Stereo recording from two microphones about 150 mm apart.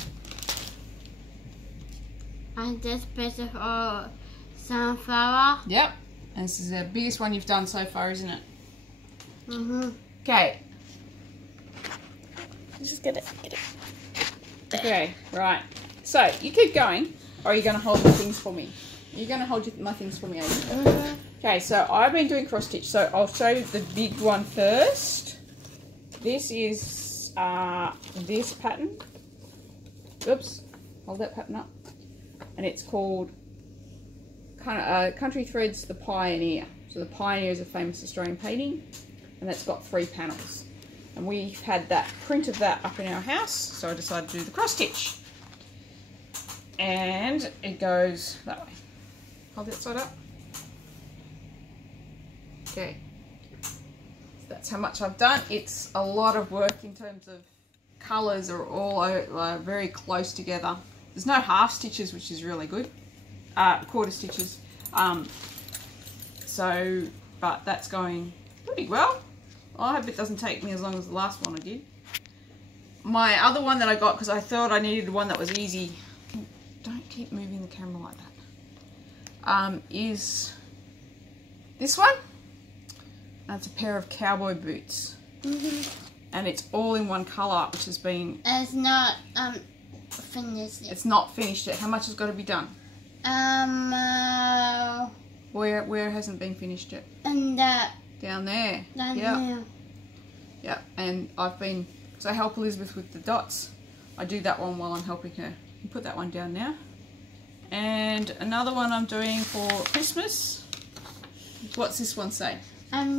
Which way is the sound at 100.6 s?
10° right (ahead or behind).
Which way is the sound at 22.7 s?
15° right (ahead or behind).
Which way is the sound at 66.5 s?
10° left (ahead or behind).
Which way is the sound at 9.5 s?
5° left (ahead or behind).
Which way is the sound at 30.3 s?
5° right (ahead or behind).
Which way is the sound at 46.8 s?
Centre (ahead or behind).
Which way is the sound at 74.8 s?
5° right (ahead or behind).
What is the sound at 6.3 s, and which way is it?
A woman's voice, 30° right (ahead or behind).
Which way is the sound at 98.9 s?
15° left (ahead or behind).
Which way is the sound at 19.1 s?
15° right (ahead or behind).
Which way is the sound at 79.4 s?
Centre (ahead or behind).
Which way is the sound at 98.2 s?
5° right (ahead or behind).